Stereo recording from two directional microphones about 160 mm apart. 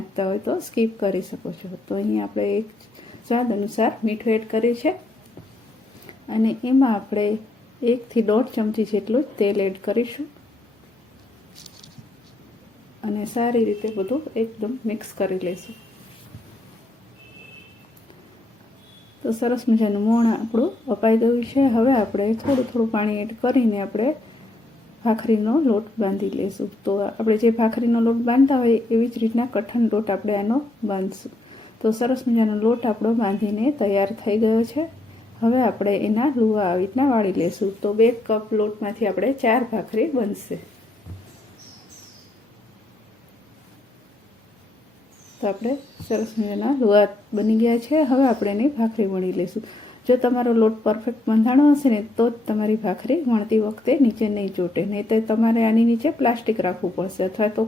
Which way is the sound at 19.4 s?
35° left (ahead or behind).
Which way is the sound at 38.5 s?
50° left (ahead or behind).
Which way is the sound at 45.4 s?
45° left (ahead or behind).